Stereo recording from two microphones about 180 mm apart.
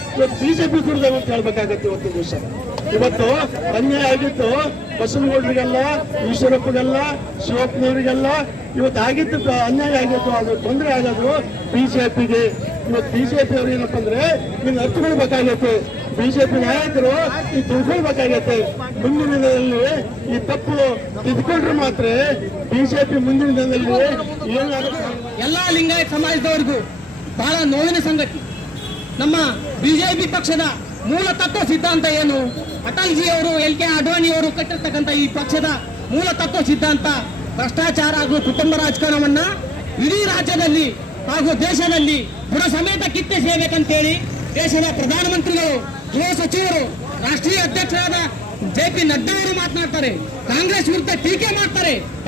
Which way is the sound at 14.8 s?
5° left (ahead or behind).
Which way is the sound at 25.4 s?
20° left (ahead or behind).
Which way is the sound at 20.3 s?
5° left (ahead or behind).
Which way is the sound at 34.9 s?
20° left (ahead or behind).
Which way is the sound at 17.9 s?
5° left (ahead or behind).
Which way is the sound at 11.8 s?
5° left (ahead or behind).